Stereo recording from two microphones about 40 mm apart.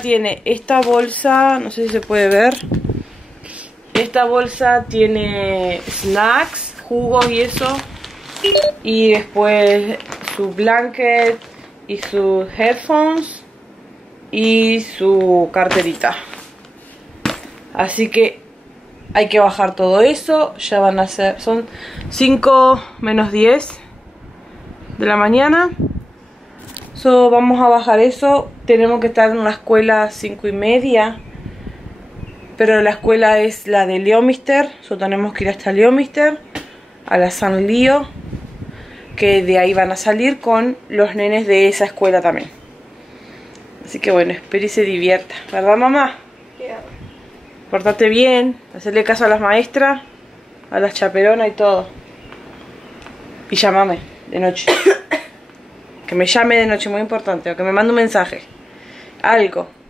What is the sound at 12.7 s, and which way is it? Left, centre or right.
Speech, right.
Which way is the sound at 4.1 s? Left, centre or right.
Centre.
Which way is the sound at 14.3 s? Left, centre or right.
Right.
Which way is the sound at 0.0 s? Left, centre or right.
Left.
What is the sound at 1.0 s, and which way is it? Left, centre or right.
Speech, left.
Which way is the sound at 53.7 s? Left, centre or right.
Centre.